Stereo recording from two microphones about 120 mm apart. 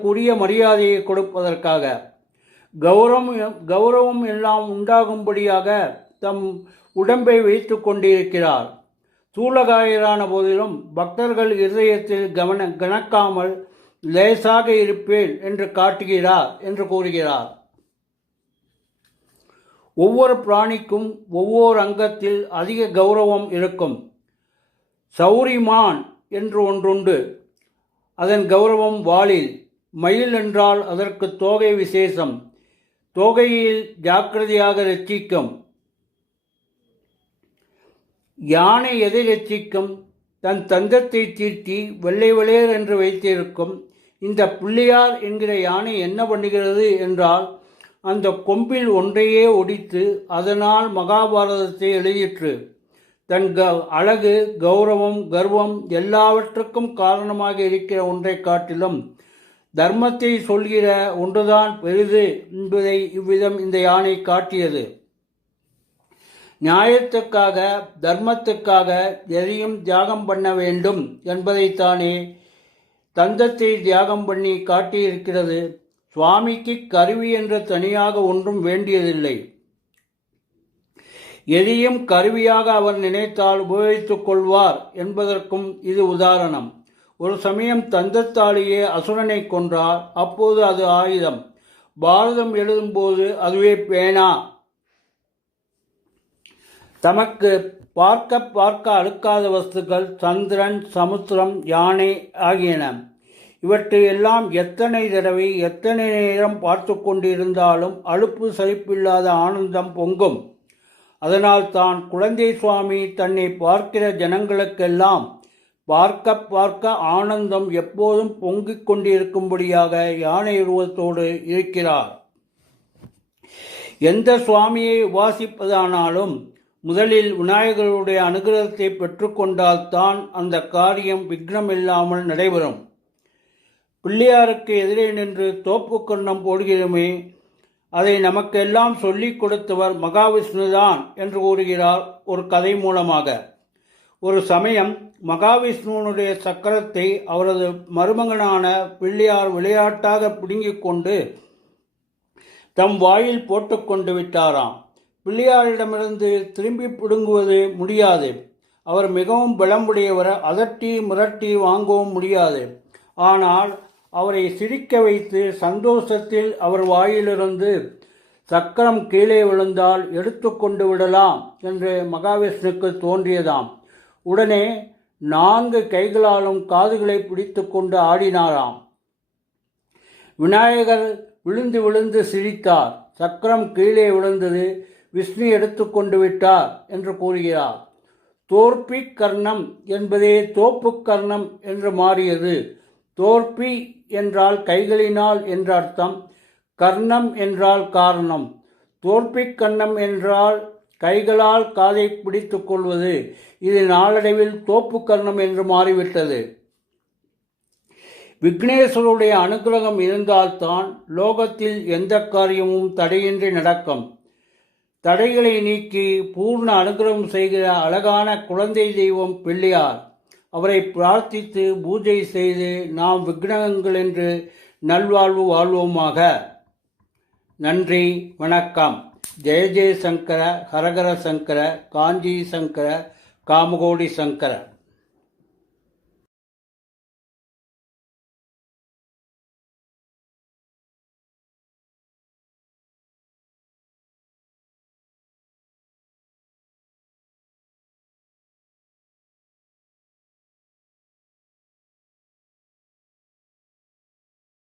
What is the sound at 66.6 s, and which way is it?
Speech, 35° left (ahead or behind).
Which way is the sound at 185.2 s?
20° left (ahead or behind).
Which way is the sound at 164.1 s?
40° left (ahead or behind).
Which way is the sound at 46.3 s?
25° left (ahead or behind).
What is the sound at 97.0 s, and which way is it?
Speech, 25° left (ahead or behind).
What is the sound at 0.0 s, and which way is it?
A man's voice, 20° left (ahead or behind).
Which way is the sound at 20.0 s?
25° left (ahead or behind).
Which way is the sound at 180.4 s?
25° left (ahead or behind).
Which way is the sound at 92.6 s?
30° left (ahead or behind).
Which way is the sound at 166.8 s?
25° left (ahead or behind).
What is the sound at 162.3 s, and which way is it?
Speech, 50° left (ahead or behind).